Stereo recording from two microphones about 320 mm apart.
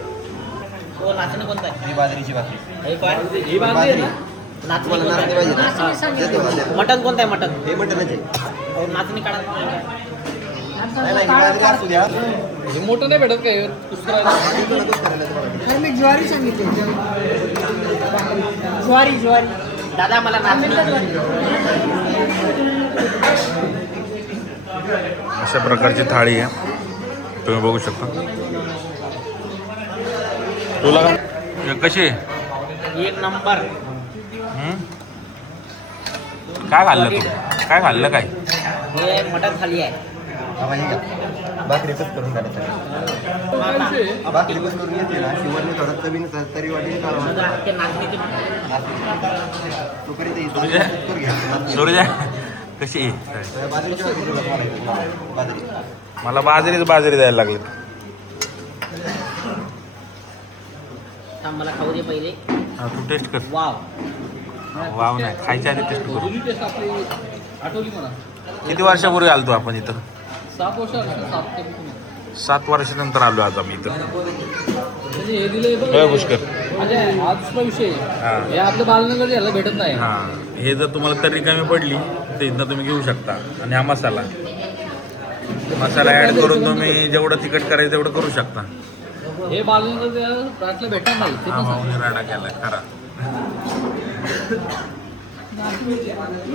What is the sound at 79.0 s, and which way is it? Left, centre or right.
Speech, right.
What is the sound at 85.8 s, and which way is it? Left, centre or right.
A man's voice, centre.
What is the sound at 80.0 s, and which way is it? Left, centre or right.
A man's voice, centre.